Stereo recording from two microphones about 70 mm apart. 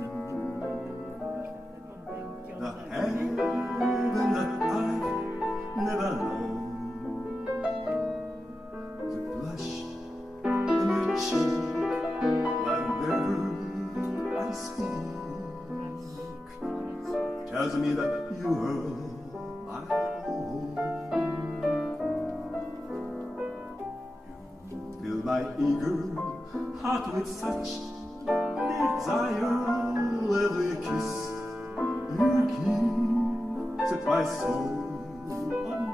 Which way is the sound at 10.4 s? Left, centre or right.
Centre.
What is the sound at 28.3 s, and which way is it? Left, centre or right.
Music, centre.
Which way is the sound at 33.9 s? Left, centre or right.
Centre.